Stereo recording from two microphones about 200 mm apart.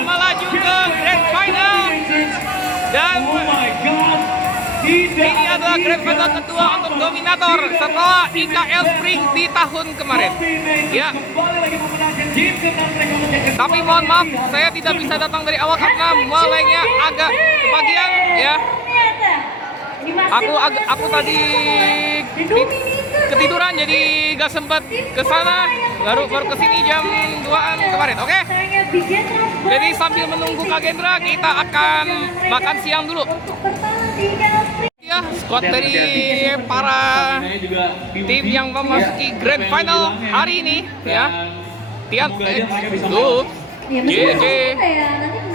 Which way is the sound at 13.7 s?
5° left (ahead or behind).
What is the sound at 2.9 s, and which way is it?
Music, centre (ahead or behind).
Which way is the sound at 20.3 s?
10° left (ahead or behind).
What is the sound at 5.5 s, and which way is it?
Speech, centre (ahead or behind).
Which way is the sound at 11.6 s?
40° left (ahead or behind).